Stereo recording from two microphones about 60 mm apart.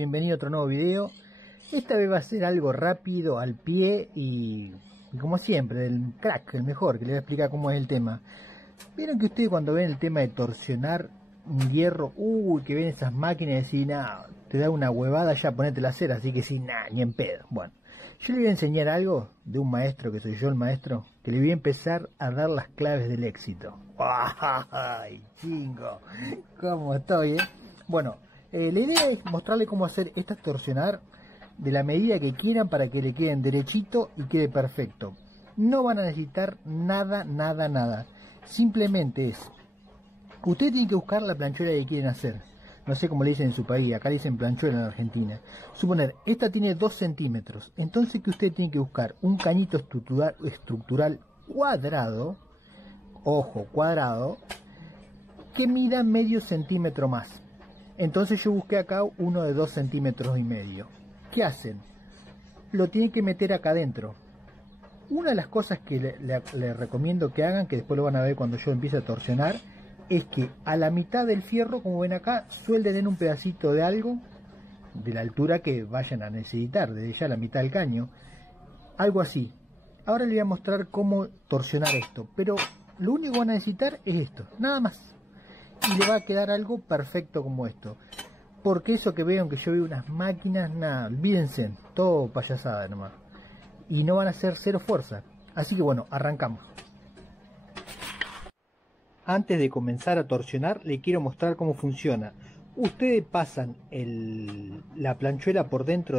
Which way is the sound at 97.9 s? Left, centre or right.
Centre.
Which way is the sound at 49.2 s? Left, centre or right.
Right.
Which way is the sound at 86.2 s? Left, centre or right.
Right.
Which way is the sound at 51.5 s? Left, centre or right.
Right.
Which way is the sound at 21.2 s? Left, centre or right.
Right.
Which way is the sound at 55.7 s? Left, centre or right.
Right.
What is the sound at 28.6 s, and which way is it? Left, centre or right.
Speech, right.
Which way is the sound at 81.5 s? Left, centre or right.
Right.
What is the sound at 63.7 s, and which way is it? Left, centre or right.
Speech, right.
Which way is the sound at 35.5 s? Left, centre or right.
Right.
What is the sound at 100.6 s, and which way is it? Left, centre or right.
Speech, left.